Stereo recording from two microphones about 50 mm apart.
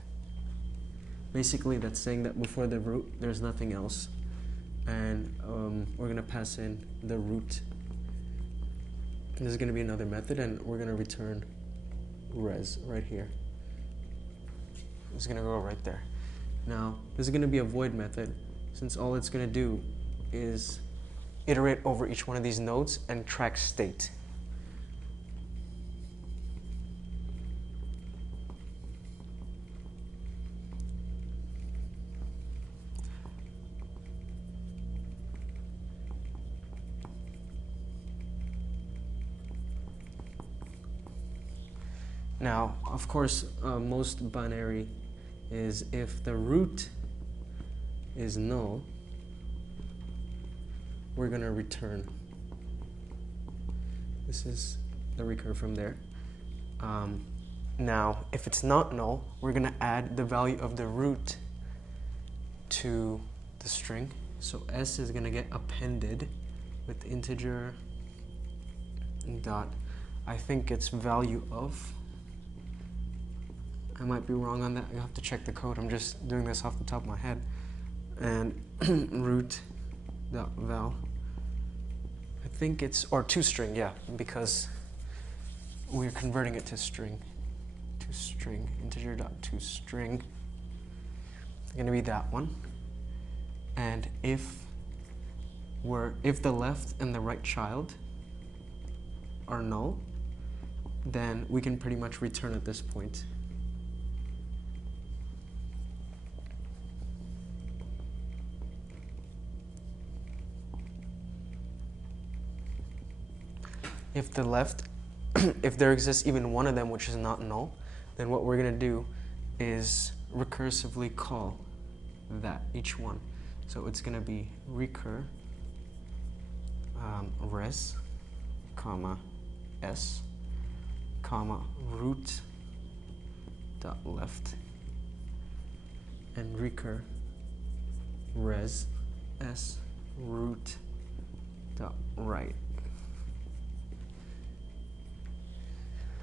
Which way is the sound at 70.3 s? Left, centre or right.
Left.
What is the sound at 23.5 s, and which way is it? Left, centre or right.
Speech, left.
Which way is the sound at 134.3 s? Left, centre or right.
Centre.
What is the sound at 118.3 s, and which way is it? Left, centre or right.
Speech, centre.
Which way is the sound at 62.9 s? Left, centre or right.
Centre.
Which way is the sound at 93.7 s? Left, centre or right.
Centre.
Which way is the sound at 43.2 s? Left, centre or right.
Centre.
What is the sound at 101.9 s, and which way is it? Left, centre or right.
Speech, centre.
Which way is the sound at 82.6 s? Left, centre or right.
Centre.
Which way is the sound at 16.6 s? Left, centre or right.
Right.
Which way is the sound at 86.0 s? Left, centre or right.
Right.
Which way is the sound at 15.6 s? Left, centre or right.
Centre.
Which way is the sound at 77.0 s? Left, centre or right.
Centre.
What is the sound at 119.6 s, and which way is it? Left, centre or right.
Speech, left.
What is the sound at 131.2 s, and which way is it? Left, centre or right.
A woman's voice, centre.